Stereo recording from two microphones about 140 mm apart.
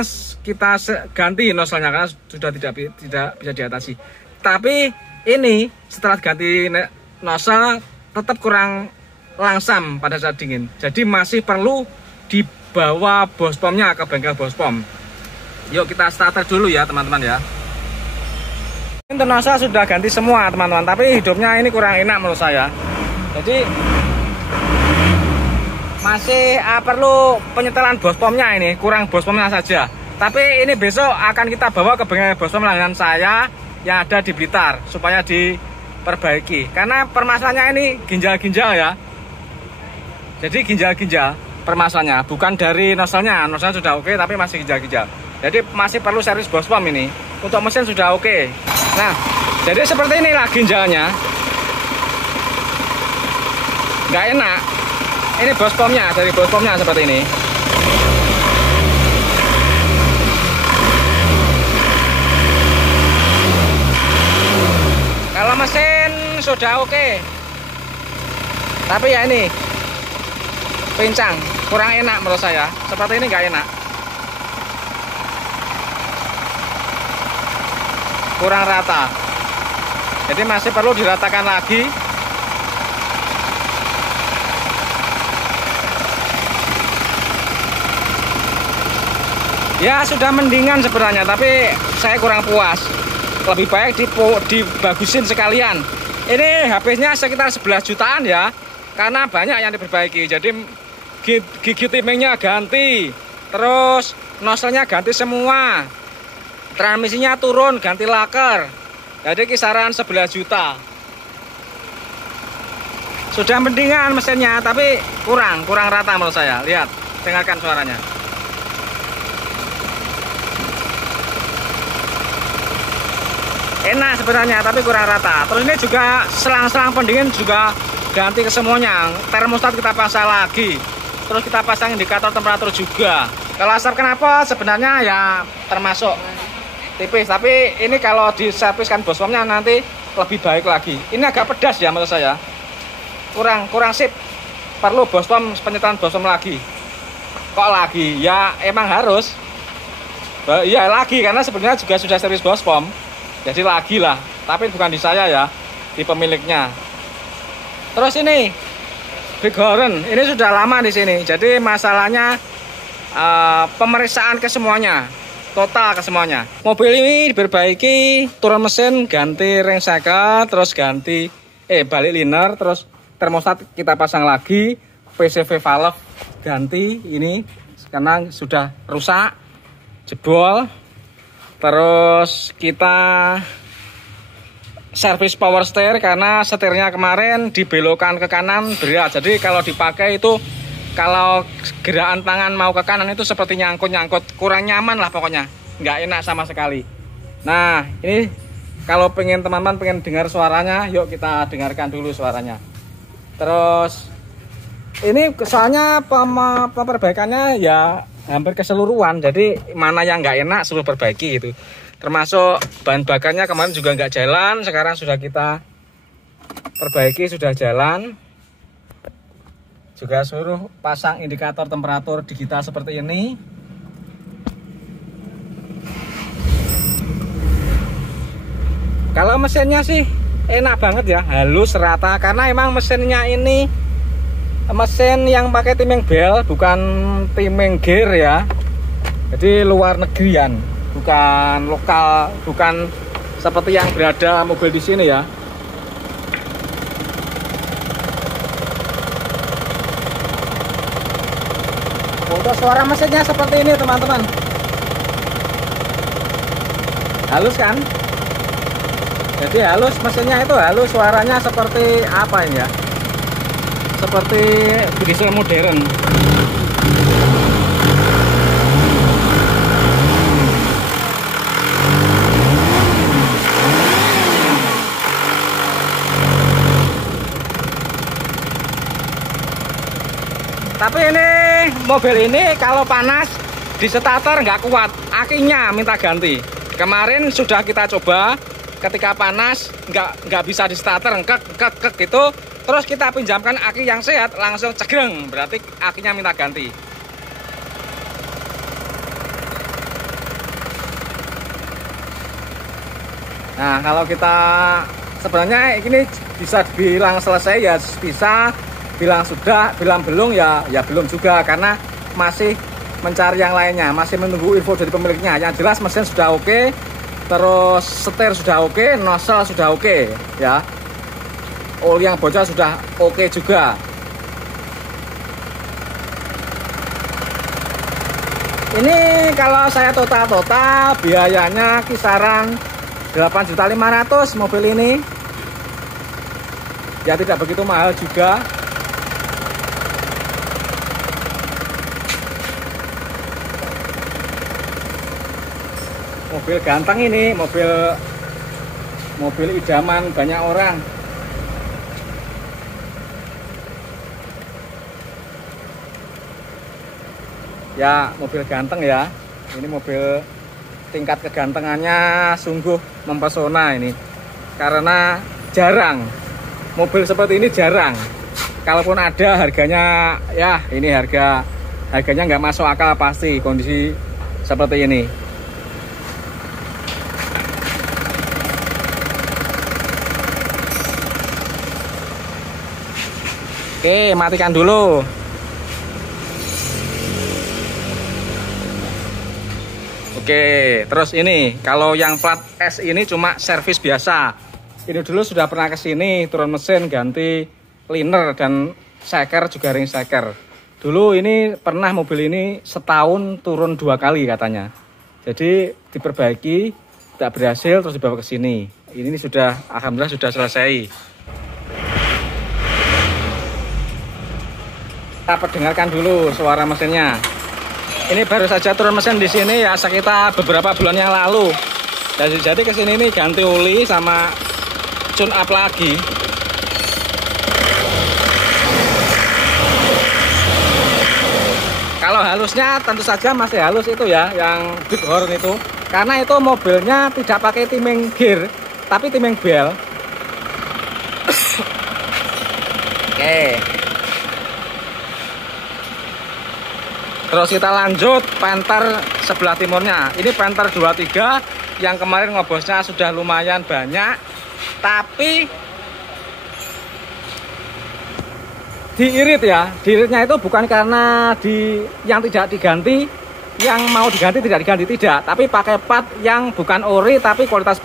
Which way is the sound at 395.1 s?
Centre (ahead or behind).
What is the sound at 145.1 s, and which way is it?
Speech, 15° right (ahead or behind).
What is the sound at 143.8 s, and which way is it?
Speech, 20° right (ahead or behind).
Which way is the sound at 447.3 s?
30° right (ahead or behind).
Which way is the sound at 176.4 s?
30° right (ahead or behind).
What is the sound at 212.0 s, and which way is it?
Speech, 20° right (ahead or behind).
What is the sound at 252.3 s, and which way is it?
Speech, 15° right (ahead or behind).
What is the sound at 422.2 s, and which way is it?
Speech, 45° right (ahead or behind).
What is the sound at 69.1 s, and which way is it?
Speech, 20° right (ahead or behind).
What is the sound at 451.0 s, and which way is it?
Speech, 30° right (ahead or behind).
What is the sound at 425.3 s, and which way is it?
Speech, 50° right (ahead or behind).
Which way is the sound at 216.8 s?
15° left (ahead or behind).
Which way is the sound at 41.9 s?
30° right (ahead or behind).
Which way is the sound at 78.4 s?
15° right (ahead or behind).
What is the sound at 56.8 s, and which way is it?
Speech, 25° right (ahead or behind).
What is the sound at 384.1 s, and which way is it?
Speech, 30° right (ahead or behind).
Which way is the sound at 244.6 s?
35° right (ahead or behind).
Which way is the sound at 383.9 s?
50° right (ahead or behind).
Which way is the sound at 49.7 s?
30° right (ahead or behind).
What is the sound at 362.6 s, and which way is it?
Speech, 20° right (ahead or behind).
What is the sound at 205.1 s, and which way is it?
Speech, 20° left (ahead or behind).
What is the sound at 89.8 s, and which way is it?
Speech, 15° right (ahead or behind).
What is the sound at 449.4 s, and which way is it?
Speech, 25° right (ahead or behind).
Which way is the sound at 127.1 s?
20° right (ahead or behind).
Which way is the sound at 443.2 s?
10° right (ahead or behind).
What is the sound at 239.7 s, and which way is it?
Speech, 25° left (ahead or behind).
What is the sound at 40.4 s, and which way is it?
Speech, 15° right (ahead or behind).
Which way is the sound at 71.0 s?
25° right (ahead or behind).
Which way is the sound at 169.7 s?
30° right (ahead or behind).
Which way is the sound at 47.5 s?
15° right (ahead or behind).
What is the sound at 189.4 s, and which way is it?
A man's voice, 10° right (ahead or behind).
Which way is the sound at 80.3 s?
15° right (ahead or behind).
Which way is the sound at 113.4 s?
20° right (ahead or behind).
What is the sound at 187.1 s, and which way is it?
Speech, 25° right (ahead or behind).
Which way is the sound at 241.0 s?
20° left (ahead or behind).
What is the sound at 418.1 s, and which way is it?
Speech, 20° right (ahead or behind).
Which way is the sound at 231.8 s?
30° right (ahead or behind).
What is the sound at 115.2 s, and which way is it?
Speech, 10° right (ahead or behind).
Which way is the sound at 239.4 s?
5° left (ahead or behind).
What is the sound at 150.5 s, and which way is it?
Speech, 15° right (ahead or behind).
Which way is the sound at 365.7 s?
20° right (ahead or behind).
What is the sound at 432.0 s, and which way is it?
Speech, 25° right (ahead or behind).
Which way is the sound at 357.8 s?
15° right (ahead or behind).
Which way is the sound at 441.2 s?
20° right (ahead or behind).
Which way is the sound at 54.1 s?
20° right (ahead or behind).